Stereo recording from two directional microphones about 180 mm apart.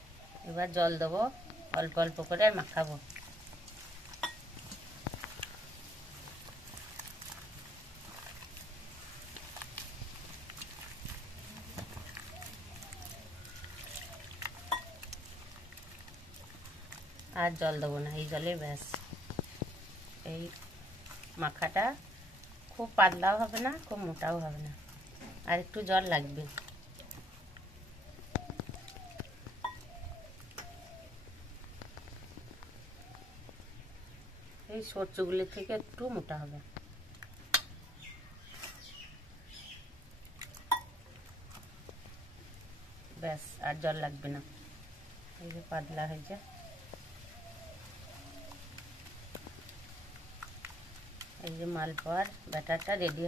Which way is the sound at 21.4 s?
15° right (ahead or behind).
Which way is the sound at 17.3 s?
10° right (ahead or behind).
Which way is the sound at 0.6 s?
15° right (ahead or behind).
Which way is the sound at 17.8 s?
5° right (ahead or behind).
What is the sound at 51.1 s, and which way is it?
Speech, 15° right (ahead or behind).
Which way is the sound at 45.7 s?
10° right (ahead or behind).